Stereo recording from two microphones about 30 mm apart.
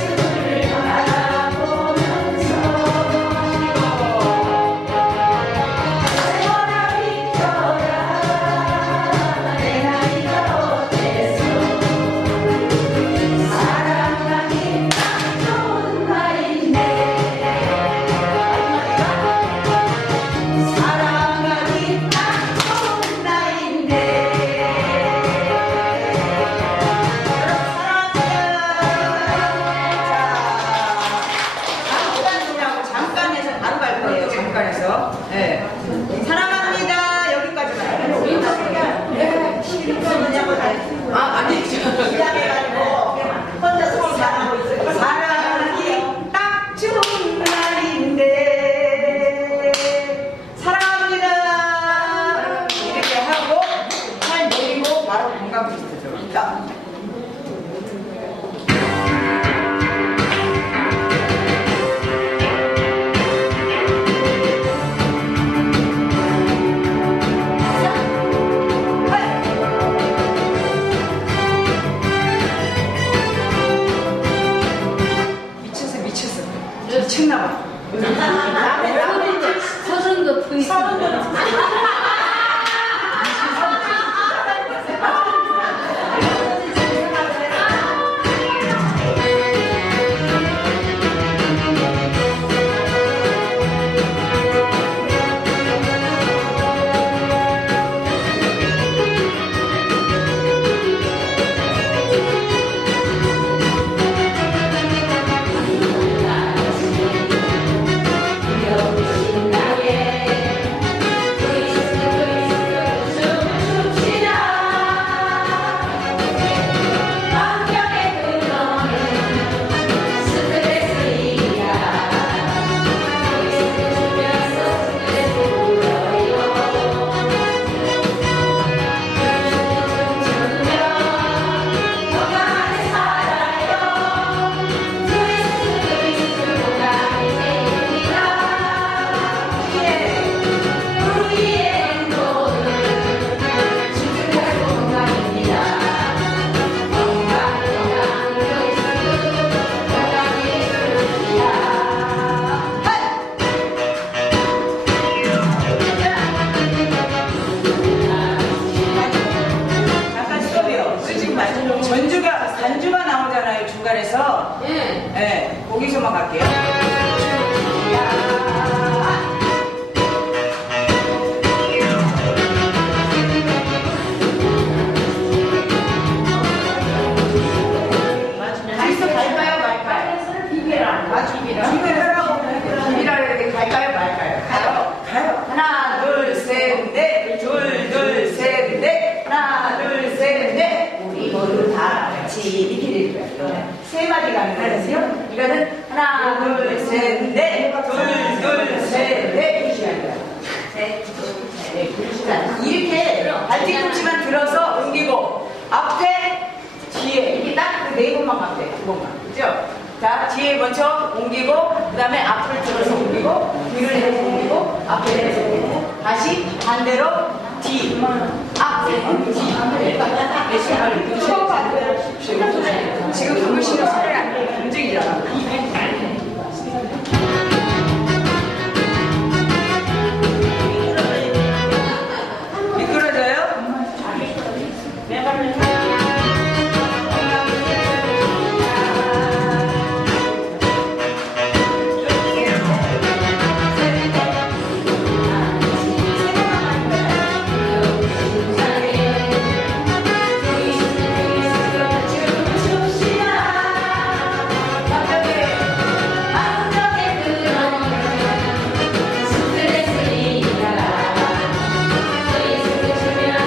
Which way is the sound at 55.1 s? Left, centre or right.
Centre.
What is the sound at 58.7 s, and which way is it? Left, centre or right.
Music, centre.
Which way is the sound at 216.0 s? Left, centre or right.
Centre.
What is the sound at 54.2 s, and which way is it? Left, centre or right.
Clapping, centre.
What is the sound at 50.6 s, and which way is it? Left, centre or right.
Singing, centre.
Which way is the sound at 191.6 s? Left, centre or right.
Centre.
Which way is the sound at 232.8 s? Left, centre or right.
Centre.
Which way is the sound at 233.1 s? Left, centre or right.
Centre.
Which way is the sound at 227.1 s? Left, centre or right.
Centre.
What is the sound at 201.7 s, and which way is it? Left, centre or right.
A woman's voice, centre.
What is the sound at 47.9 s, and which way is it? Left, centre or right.
Music, centre.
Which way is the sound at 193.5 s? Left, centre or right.
Centre.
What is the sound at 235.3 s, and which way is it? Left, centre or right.
Music, centre.